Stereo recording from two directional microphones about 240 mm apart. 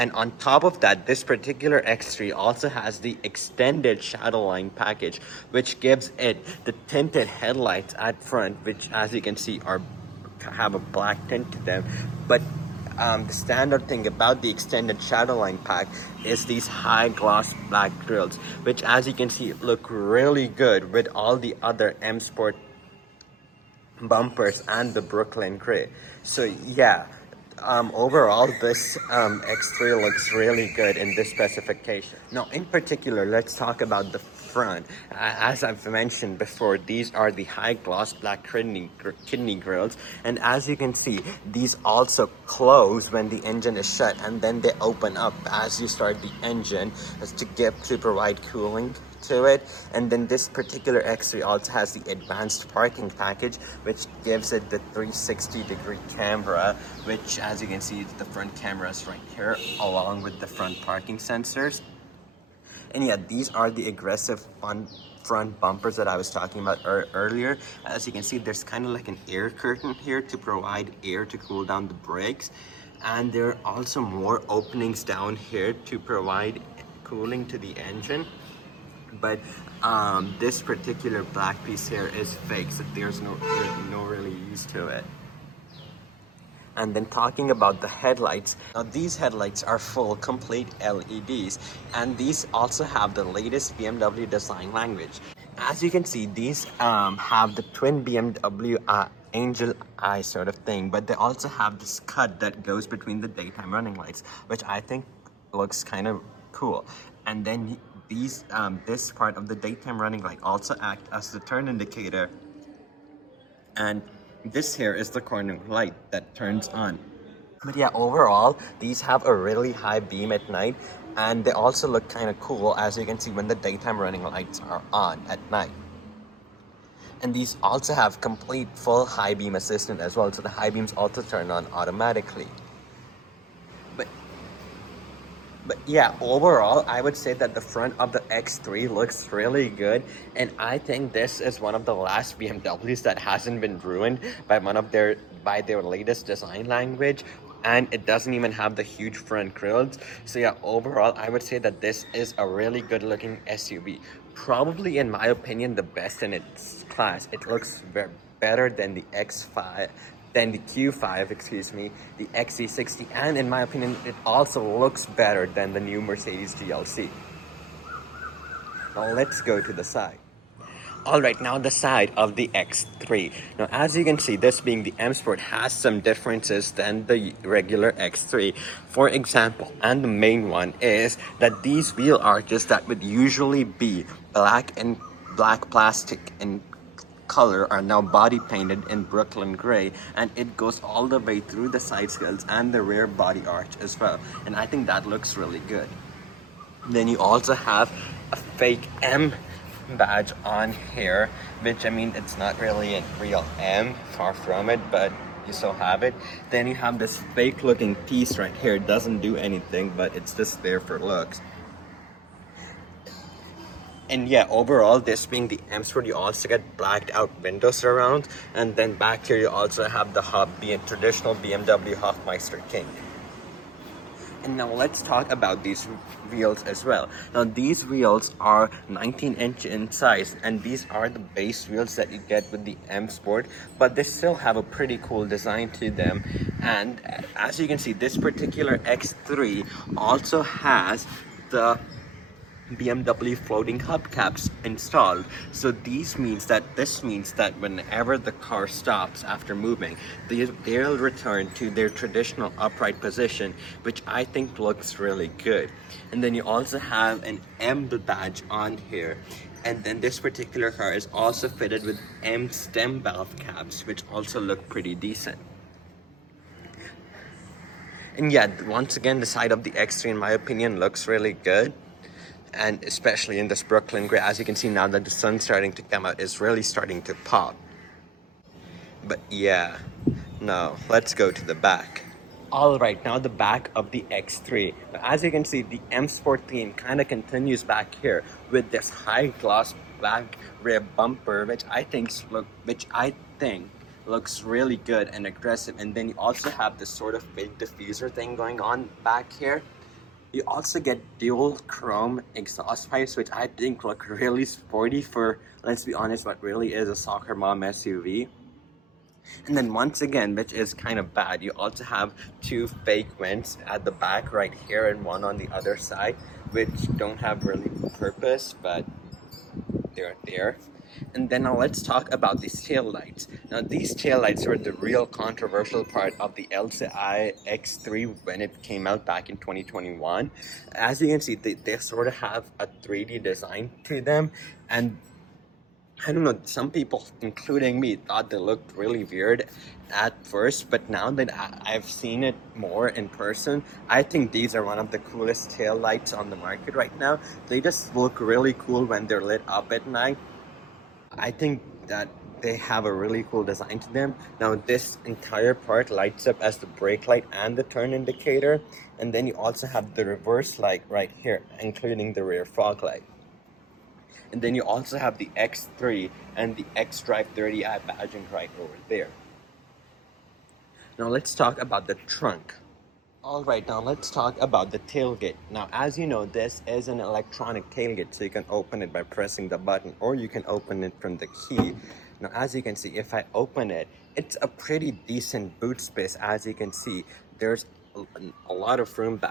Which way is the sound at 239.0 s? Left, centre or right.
Centre.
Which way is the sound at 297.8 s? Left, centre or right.
Centre.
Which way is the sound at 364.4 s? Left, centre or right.
Centre.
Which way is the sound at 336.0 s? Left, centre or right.
Centre.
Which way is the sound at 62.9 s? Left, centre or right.
Centre.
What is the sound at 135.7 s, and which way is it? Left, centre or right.
Speech, centre.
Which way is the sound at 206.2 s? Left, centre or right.
Centre.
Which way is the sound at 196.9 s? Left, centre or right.
Centre.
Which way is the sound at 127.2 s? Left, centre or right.
Left.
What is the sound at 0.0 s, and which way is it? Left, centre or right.
Speech, centre.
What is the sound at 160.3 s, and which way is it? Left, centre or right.
Speech, centre.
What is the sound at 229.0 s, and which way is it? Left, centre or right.
Speech, centre.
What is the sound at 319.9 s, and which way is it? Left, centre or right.
Speech, centre.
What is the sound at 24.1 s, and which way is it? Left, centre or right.
Speech, centre.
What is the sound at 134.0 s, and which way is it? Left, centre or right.
Speech, centre.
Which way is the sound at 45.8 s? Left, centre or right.
Left.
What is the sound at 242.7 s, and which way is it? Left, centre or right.
Speech, centre.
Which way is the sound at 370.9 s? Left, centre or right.
Centre.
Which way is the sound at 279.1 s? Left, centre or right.
Centre.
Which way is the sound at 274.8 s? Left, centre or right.
Centre.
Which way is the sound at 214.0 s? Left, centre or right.
Centre.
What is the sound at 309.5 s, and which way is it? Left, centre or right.
Speech, centre.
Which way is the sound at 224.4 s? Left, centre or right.
Centre.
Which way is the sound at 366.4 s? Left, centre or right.
Centre.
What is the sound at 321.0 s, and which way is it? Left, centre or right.
Speech, centre.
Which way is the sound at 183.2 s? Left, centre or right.
Centre.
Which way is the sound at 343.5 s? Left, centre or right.
Centre.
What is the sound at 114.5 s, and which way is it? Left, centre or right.
Speech, centre.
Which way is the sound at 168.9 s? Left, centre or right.
Centre.